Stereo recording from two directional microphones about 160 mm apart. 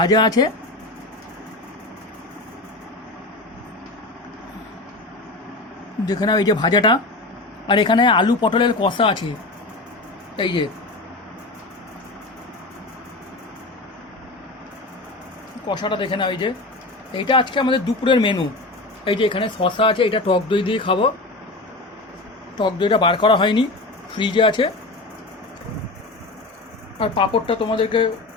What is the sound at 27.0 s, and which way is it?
Speech, 35° left (ahead or behind).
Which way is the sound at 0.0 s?
25° left (ahead or behind).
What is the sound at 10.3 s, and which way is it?
Speech, 30° left (ahead or behind).